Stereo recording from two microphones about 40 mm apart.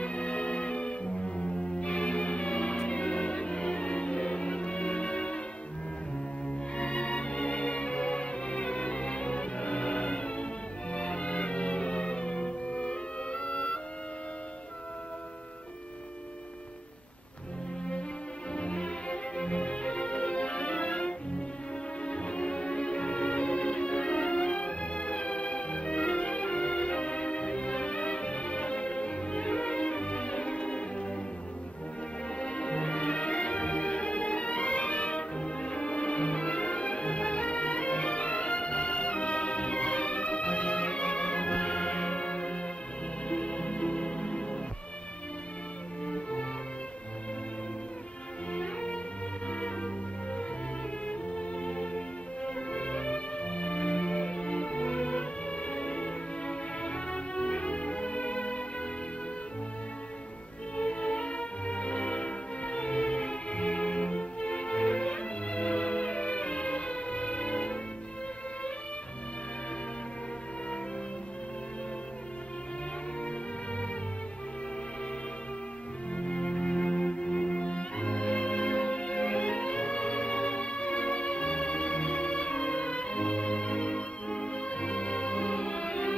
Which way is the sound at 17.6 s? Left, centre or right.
Left.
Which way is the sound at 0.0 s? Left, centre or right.
Left.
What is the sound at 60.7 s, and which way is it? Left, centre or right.
Music, left.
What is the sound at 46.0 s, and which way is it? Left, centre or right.
Music, left.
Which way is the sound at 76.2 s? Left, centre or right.
Left.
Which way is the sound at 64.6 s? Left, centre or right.
Left.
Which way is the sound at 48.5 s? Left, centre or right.
Left.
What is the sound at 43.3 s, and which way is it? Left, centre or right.
Music, left.